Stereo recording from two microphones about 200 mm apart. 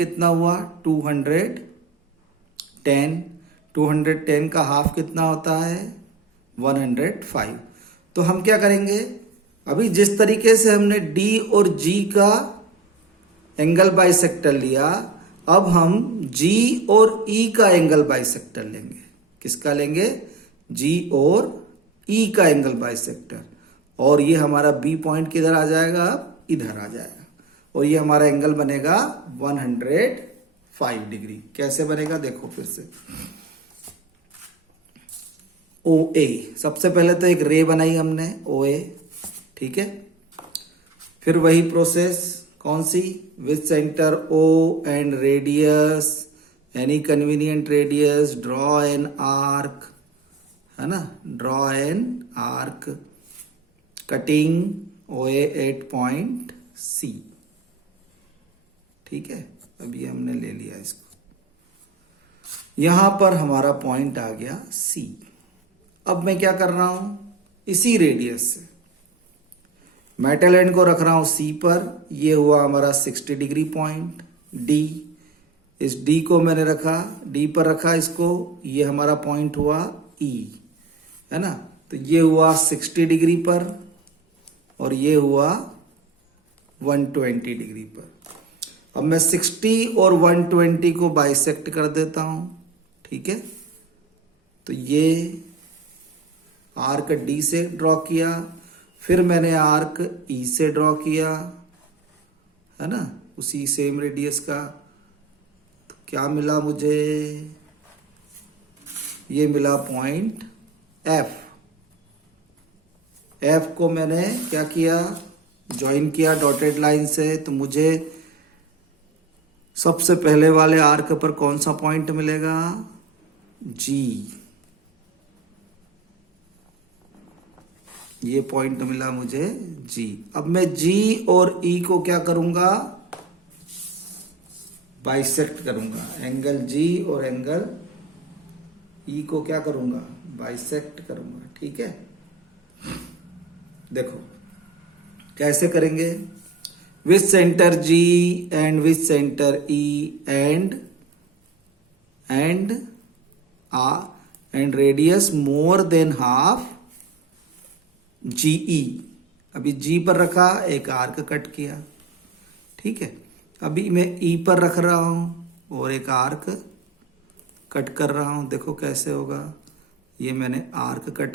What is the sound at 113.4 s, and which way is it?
A man's voice, 50° right (ahead or behind).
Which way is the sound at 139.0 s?
55° right (ahead or behind).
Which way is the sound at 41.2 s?
50° right (ahead or behind).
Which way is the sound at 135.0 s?
55° right (ahead or behind).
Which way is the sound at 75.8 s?
50° right (ahead or behind).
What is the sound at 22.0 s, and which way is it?
Speech, 50° right (ahead or behind).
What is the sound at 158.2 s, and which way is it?
Speech, 50° right (ahead or behind).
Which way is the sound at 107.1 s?
50° right (ahead or behind).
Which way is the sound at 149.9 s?
50° right (ahead or behind).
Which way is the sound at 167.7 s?
55° right (ahead or behind).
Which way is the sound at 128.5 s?
50° right (ahead or behind).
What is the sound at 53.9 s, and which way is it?
Speech, 50° right (ahead or behind).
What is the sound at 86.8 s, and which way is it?
Speech, 50° right (ahead or behind).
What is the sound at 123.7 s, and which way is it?
A man's voice, 50° right (ahead or behind).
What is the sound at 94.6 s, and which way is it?
Speech, 50° right (ahead or behind).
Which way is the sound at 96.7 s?
50° right (ahead or behind).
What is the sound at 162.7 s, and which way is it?
Speech, 50° right (ahead or behind).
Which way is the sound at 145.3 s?
50° right (ahead or behind).